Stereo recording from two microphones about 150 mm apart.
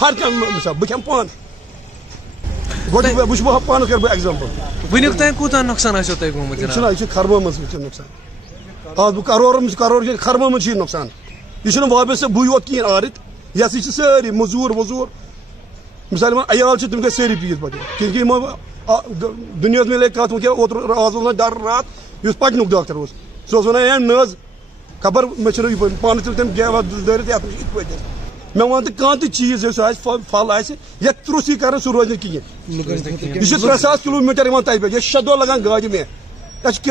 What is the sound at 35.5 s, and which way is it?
A man's voice, 30° right (ahead or behind).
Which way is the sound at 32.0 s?
40° right (ahead or behind).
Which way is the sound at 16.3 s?
30° right (ahead or behind).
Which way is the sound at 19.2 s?
40° right (ahead or behind).